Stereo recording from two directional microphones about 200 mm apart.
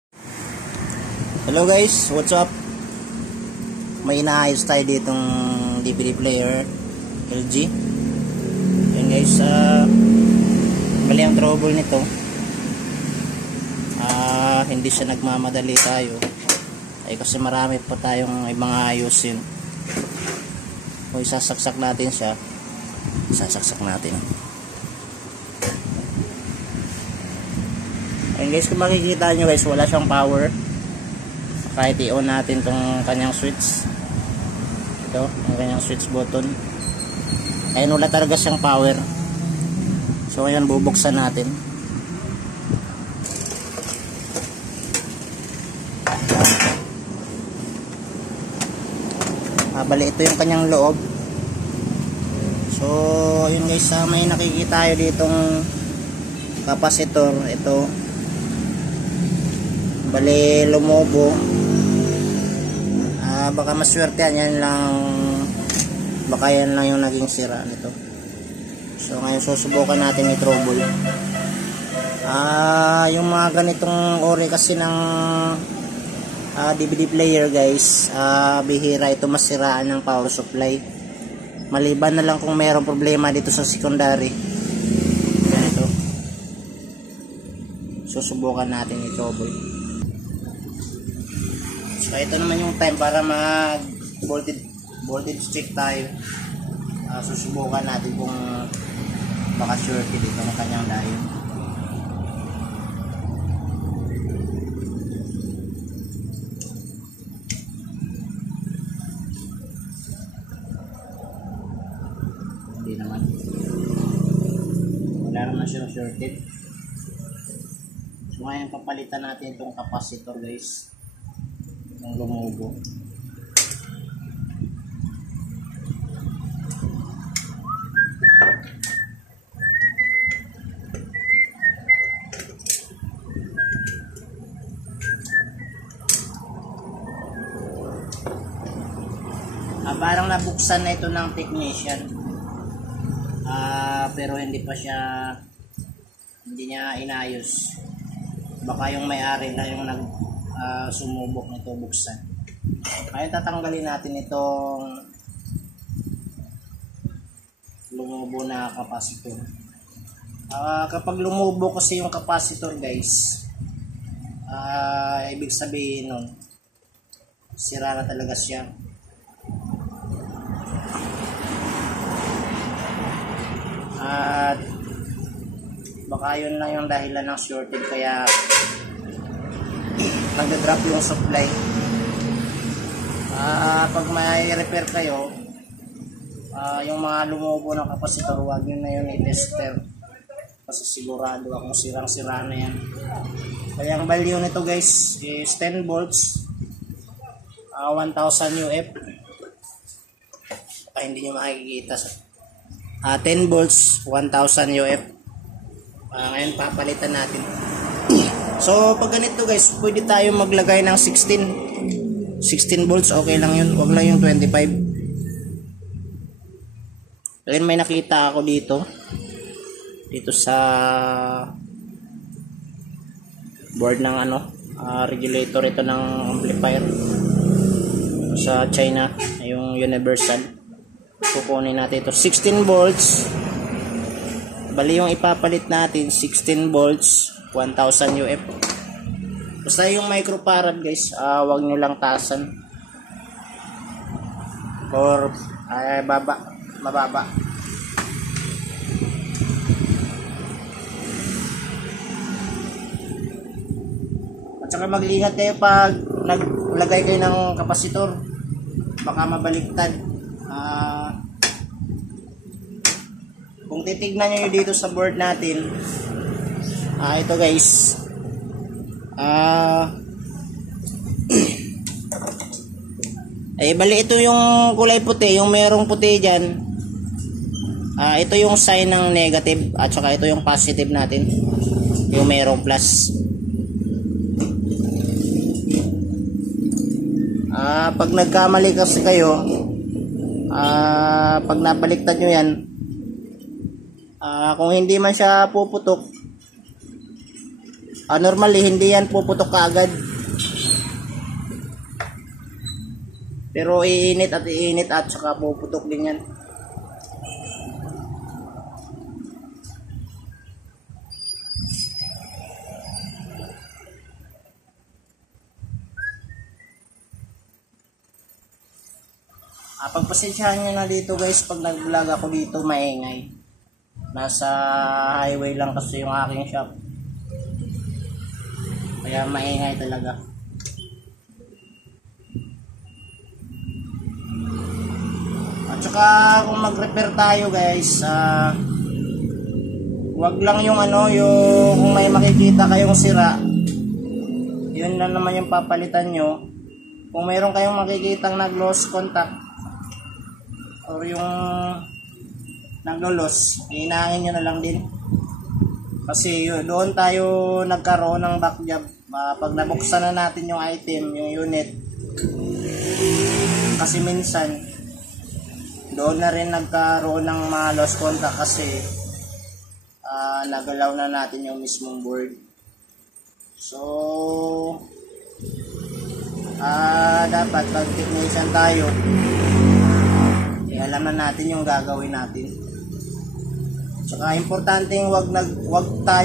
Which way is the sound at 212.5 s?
45° right (ahead or behind).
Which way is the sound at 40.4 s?
20° right (ahead or behind).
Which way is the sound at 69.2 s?
15° right (ahead or behind).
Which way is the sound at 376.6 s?
15° right (ahead or behind).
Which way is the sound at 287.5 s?
5° left (ahead or behind).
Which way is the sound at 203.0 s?
45° right (ahead or behind).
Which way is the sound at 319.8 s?
15° right (ahead or behind).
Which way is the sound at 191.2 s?
25° right (ahead or behind).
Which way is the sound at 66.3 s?
15° right (ahead or behind).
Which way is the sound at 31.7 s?
5° right (ahead or behind).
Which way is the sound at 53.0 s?
20° right (ahead or behind).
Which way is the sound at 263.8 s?
10° right (ahead or behind).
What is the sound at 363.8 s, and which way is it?
Speech, 15° right (ahead or behind).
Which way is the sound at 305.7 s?
5° left (ahead or behind).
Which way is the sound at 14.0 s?
30° right (ahead or behind).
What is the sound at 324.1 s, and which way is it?
A woman's voice, 15° right (ahead or behind).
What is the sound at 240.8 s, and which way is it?
Speech, 10° right (ahead or behind).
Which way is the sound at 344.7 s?
15° right (ahead or behind).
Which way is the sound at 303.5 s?
5° right (ahead or behind).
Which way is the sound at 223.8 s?
25° right (ahead or behind).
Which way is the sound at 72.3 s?
10° right (ahead or behind).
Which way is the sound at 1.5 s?
20° right (ahead or behind).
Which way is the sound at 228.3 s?
25° right (ahead or behind).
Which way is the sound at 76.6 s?
15° right (ahead or behind).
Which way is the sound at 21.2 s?
25° right (ahead or behind).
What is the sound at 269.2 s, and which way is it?
Speech, 40° right (ahead or behind).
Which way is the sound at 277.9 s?
30° right (ahead or behind).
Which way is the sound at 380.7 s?
15° right (ahead or behind).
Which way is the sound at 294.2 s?
30° right (ahead or behind).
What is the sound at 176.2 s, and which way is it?
Speech, 15° right (ahead or behind).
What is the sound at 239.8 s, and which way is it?
Speech, 45° right (ahead or behind).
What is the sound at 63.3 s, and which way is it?
Speech, 15° right (ahead or behind).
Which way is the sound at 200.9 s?
40° right (ahead or behind).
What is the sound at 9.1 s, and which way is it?
Music, 30° right (ahead or behind).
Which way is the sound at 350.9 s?
15° right (ahead or behind).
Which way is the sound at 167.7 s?
15° right (ahead or behind).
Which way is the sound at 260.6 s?
20° right (ahead or behind).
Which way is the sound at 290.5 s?
20° right (ahead or behind).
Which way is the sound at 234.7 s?
35° right (ahead or behind).